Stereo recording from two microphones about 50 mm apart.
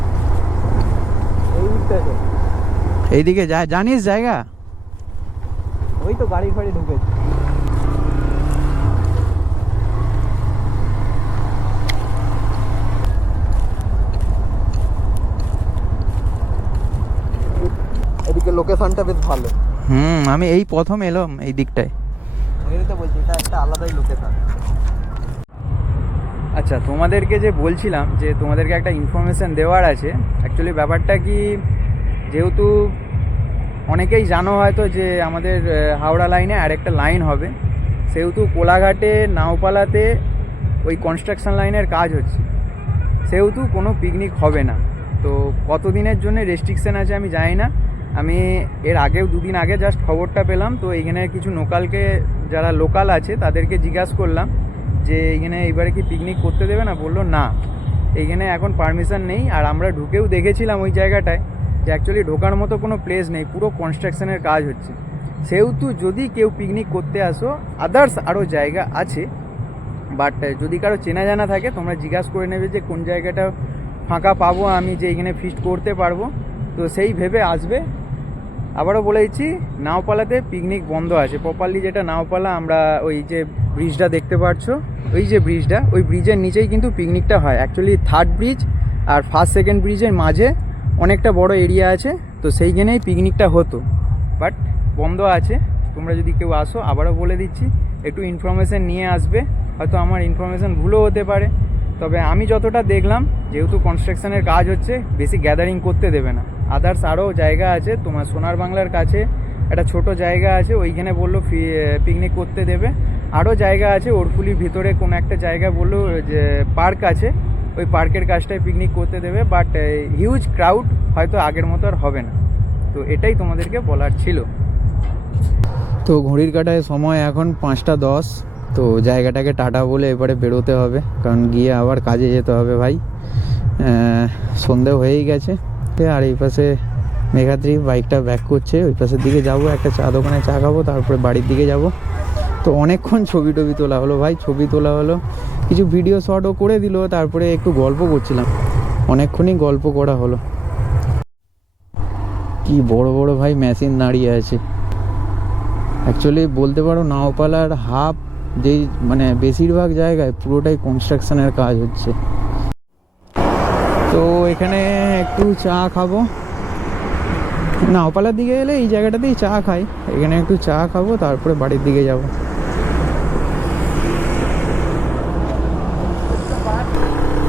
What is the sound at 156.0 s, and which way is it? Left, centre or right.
Speech, right.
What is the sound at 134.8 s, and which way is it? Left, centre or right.
Speech, right.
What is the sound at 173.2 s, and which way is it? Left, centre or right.
Vehicle, left.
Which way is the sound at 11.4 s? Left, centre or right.
Centre.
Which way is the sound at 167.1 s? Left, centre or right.
Left.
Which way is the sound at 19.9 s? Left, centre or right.
Right.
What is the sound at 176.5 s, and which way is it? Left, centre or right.
Vehicle, left.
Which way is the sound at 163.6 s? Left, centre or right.
Left.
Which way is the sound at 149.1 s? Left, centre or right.
Right.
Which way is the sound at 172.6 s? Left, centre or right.
Left.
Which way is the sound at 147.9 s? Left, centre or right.
Left.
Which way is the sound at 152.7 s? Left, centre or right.
Right.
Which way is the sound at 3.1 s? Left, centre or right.
Right.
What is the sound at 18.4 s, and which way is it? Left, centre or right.
Speech, left.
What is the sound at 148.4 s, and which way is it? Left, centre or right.
Vehicle, left.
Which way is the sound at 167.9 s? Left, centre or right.
Right.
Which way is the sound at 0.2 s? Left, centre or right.
Centre.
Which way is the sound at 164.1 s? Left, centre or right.
Right.